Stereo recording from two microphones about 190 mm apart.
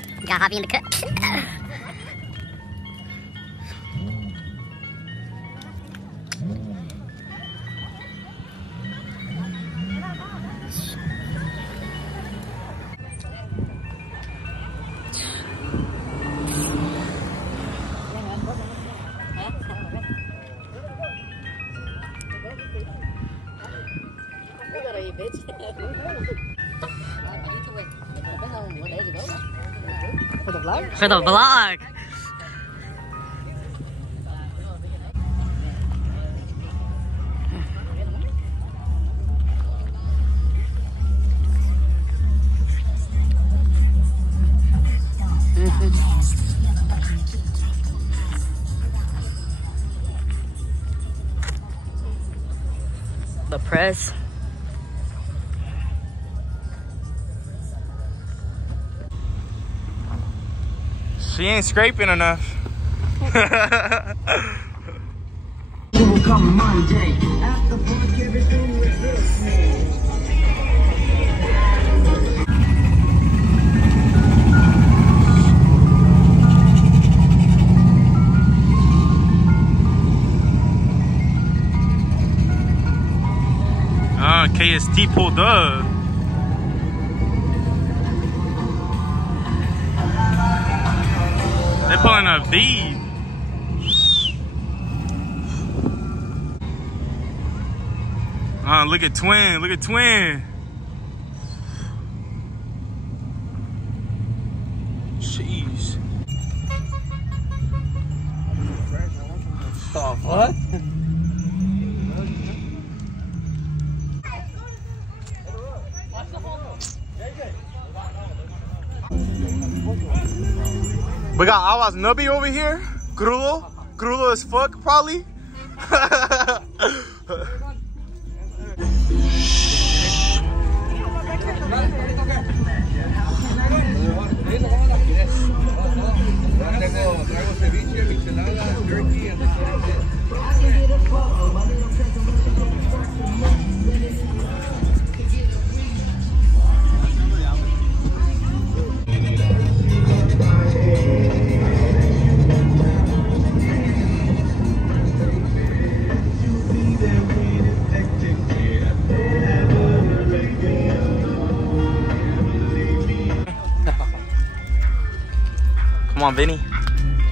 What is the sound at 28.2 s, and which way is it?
Speech, 30° left (ahead or behind).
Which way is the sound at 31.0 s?
10° right (ahead or behind).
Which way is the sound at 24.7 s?
40° left (ahead or behind).